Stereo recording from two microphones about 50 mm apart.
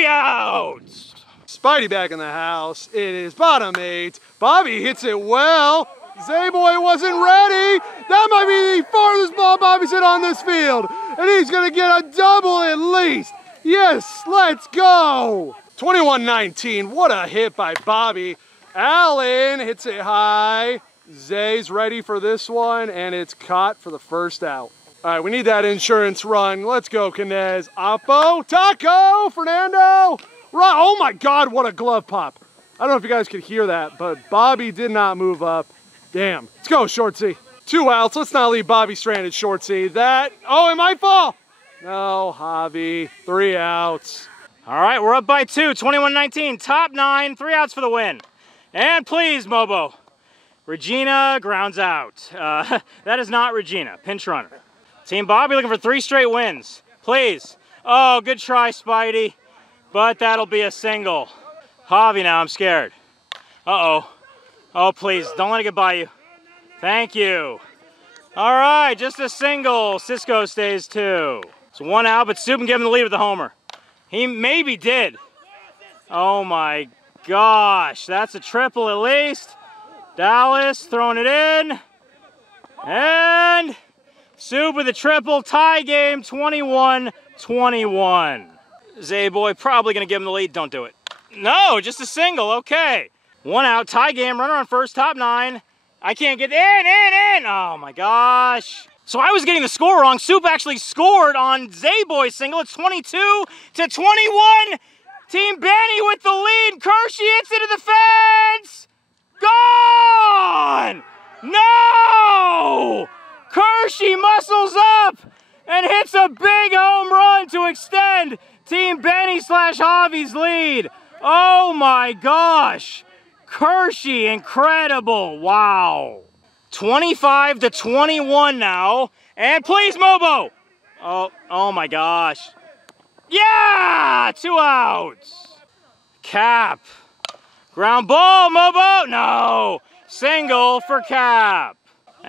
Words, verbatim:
Out! Spidey back in the house. It is bottom eight. Bobby hits it well. Zay-Boy wasn't ready. That might be the farthest ball Bobby's hit on this field. And he's going to get a double at least. Yes, let's go. twenty-one nineteen. What a hit by Bobby. Allen hits it high. Zay's ready for this one, and it's caught for the first out. All right, we need that insurance run. Let's go, Canez. Oppo, Taco, Fernando. Right. Oh, my God, what a glove pop. I don't know if you guys could hear that, but Bobby did not move up. Damn. Let's go, Shortsy. Two outs. Let's not leave Bobby stranded, Shortsy. That, oh, it might fall. No, Javi. Three outs. All right, we're up by two. twenty-one nineteen. Top nine. Three outs for the win. And please, Mobo. Regina grounds out. Uh, that is not Regina. Pinch runner. Team Bobby looking for three straight wins. Please. Oh, good try, Spidey. But that'll be a single. Javi now, I'm scared. Uh-oh. Oh, please, don't let it get by you. Thank you. All right, just a single. Cisco stays two. It's one out, but Subin gave him the lead with the homer. He maybe did. Oh, my gosh. That's a triple at least. Dallas throwing it in. And Sub with a triple. Tie game, twenty-one twenty-one. Zay-Boy probably going to give him the lead. Don't do it. No, just a single. Okay. One out. Tie game. Runner on first. Top nine. I can't get in, in, in. Oh, my gosh. So I was getting the score wrong. Soup actually scored on Zay-Boy's single. It's twenty-two to twenty-one. Team Benny with the lead. Kershey hits into the fence. Gone! No! Kershey muscles up and hits a big home run to extend Team Benny slash Javi's lead. Oh my gosh. Kershey, incredible. Wow. twenty-five to twenty-one now. And please, Mobo. Oh, oh my gosh. Yeah! Two outs. Cap. Ground ball, Mobo. No. Single for Cap.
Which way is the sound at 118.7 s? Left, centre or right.
Centre.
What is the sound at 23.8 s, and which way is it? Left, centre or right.
Speech, left.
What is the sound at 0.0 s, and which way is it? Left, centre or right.
Speech, centre.